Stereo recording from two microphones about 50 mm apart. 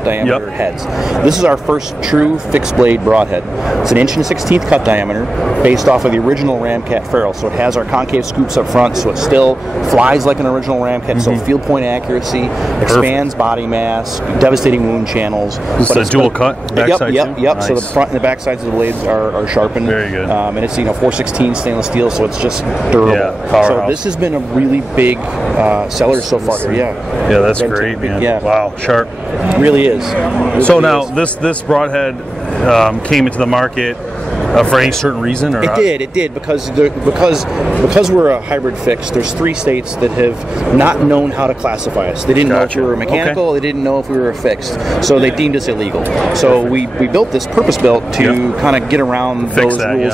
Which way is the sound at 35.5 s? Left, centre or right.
Centre.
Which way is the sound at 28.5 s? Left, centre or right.
Centre.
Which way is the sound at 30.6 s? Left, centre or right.
Left.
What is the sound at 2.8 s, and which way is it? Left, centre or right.
Speech, right.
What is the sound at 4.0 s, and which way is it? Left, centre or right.
Speech, centre.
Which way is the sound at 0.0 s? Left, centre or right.
Right.